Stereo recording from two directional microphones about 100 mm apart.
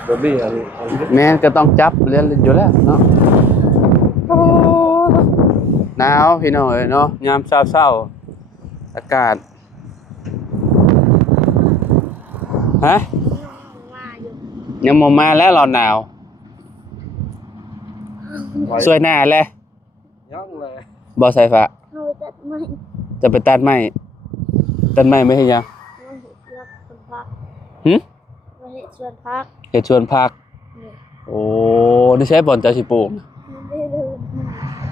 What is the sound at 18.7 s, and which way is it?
Speech, 20° left (ahead or behind).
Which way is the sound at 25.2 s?
40° left (ahead or behind).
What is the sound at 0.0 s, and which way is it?
A man's voice, 15° right (ahead or behind).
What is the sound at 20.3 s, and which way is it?
Speech, 55° left (ahead or behind).